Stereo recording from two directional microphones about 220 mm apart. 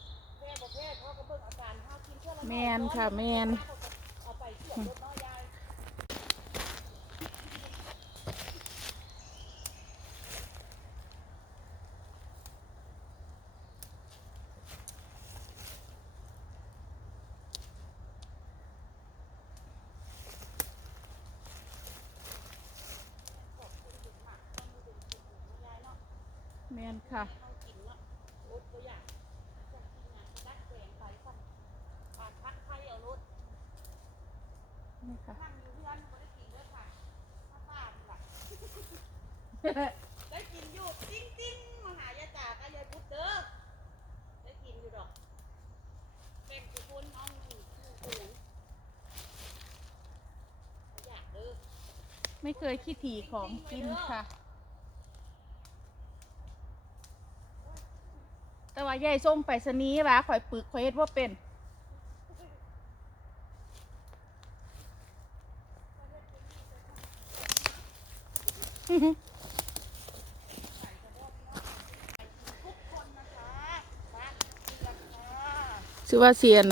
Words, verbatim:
แมนค่ะแมนแมนค่ะนี่ค่ะได้กินอยู่ติ้งติ้งมาหายาจ่ากับยายพุทธเด้อได้กินอยู่ดอกเป็นกุศลน้องหนึ่งคู่อยากเด้อไม่เคยขี้ถี่ของกินค่ะแต่ว่ายายส่งไปสนีย์ว่าข่อยปึกข่อยเฮ็ดว่าเป็นชื่อว่าเซียน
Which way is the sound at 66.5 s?
5° right (ahead or behind).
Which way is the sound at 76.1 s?
15° right (ahead or behind).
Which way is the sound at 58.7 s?
5° right (ahead or behind).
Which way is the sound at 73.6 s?
30° left (ahead or behind).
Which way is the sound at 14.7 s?
10° right (ahead or behind).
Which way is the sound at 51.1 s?
25° right (ahead or behind).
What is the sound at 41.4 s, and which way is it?
Children playing, 30° right (ahead or behind).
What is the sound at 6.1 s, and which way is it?
Walk, centre (ahead or behind).